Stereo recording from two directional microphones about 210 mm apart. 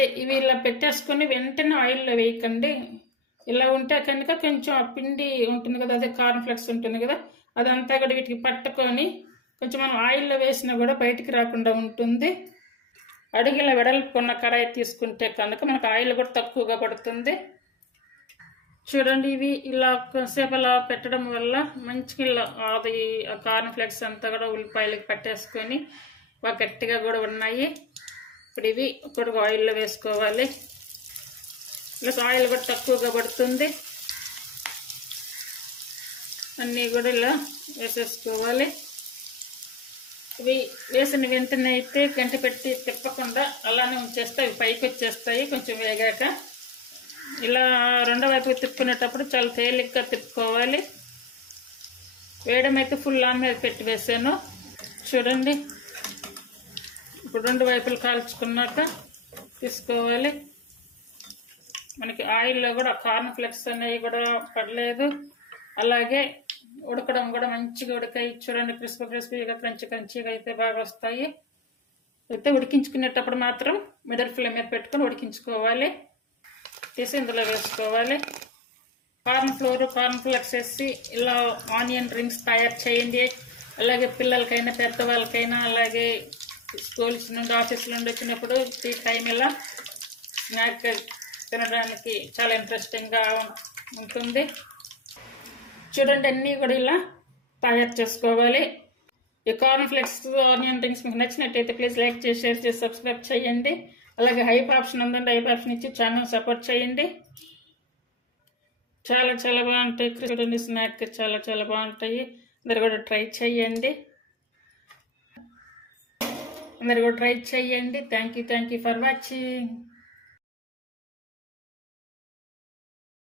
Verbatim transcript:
ఇవి ఇలా పెట్టేసుకొని వెంటనే ఆయిల్లో వేయకండి. ఇలా ఉంటే కనుక కొంచెం ఆ పిండి ఉంటుంది కదా, అదే కార్న్ ఫ్లెక్స్ ఉంటుంది కదా, అదంతా కూడా వీటికి పట్టుకొని కొంచెం మనం ఆయిల్లో వేసినా కూడా బయటికి రాకుండా ఉంటుంది. అడుగుల వెడల్పుకున్న కడాయి తీసుకుంటే కనుక మనకు ఆయిల్ కూడా తక్కువగా పడుతుంది. చూడండి, ఇవి ఇలా కొంతసేపు అలా పెట్టడం వల్ల మంచిగా ఇలా అది కార్న్ ఫ్లెక్స్ అంతా కూడా ఉల్లిపాయలకి పట్టేసుకొని బాగా గట్టిగా కూడా ఉన్నాయి. ఇప్పుడు ఇవి కొడుకు ఆయిల్లో వేసుకోవాలి. ఇలా ఆయిల్ కూడా తక్కువగా పడుతుంది. అన్నీ కూడా ఇలా వేసేసుకోవాలి. ఇవి వేసిన వెంటనే అయితే గంట పెట్టి తిప్పకుండా అలానే ఉంచేస్తే అవి పైకి వచ్చేస్తాయి కొంచెం వేగాక. ఇలా రెండో వైపు తిప్పుకునేటప్పుడు చాలా తేలిగ్గా తిప్పుకోవాలి. వేయడం అయితే ఫుల్ ఆన్ మీద పెట్టి వేసాను. చూడండి, ఇప్పుడు రెండు వైపులు కాల్చుకున్నాక తీసుకోవాలి. మనకి ఆయిల్లో కూడా కార్న్ ఫ్లెక్స్ అనేవి కూడా పడలేదు, అలాగే ఉడకడం కూడా మంచిగా ఉడికాయి. చూడండి, క్రిస్పీ క్రిస్పీగా క్రంచి క్రంచిగా అయితే బాగా వస్తాయి. అయితే ఉడికించుకునేటప్పుడు మాత్రం మిడిల్ ఫ్లేమ్ మీద పెట్టుకొని ఉడికించుకోవాలి. తీసి ఇందులో వేసుకోవాలి. కార్న్ ఫ్లోర్ కార్న్ ఫ్లెక్స్ వేసి ఇలా ఆనియన్ రింగ్స్ తయారు చేయండి. అలాగే పిల్లలకైనా పెద్దవాళ్ళకైనా, అలాగే స్కూల్స్ నుండి ఆఫీస్ నుండి వచ్చినప్పుడు ఈ టైం ఇలా స్నాక్ తినడానికి చాలా ఇంట్రెస్టింగ్గా ఉంటుంది. చూడండి, అన్నీ కూడా ఇలా తయారు చేసుకోవాలి. ఈ కార్న్ ఫ్లెక్స్ ఆనియన్ రింగ్స్ మీకు నచ్చినట్టయితే ప్లీజ్ లైక్ చేసి షేర్ చేసి సబ్స్క్రైబ్ చేయండి. అలాగే హైప్ ఆప్షన్ ఉందండి, హైప్ ఆప్షన్ ఇచ్చి ఛానల్ సపోర్ట్ చేయండి. చాలా చాలా బాగుంటాయి. చూడండి, స్నాక్ చాలా చాలా బాగుంటాయి. అందరు కూడా ట్రై చేయండి. అందరు కూడా ట్రై చేయండి. Thank you thank you for watching.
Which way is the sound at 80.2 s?
45° left (ahead or behind).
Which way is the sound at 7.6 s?
50° left (ahead or behind).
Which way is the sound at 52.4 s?
45° left (ahead or behind).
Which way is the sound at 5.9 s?
45° left (ahead or behind).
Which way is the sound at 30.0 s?
45° left (ahead or behind).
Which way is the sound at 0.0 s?
45° left (ahead or behind).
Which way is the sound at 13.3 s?
45° left (ahead or behind).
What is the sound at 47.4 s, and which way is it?
Speech, 45° left (ahead or behind).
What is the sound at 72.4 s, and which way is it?
Speech, 40° left (ahead or behind).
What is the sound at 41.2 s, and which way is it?
Speech, 50° left (ahead or behind).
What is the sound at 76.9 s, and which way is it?
A woman's voice, 40° left (ahead or behind).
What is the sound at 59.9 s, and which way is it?
Speech, 45° left (ahead or behind).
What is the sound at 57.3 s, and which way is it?
Speech, 45° left (ahead or behind).